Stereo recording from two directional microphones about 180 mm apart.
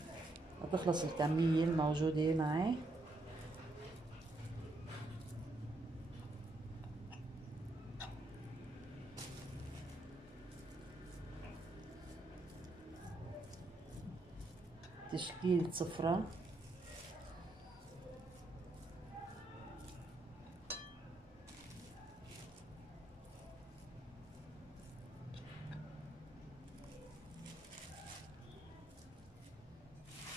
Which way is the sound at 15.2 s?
25° right (ahead or behind).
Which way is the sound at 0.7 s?
25° right (ahead or behind).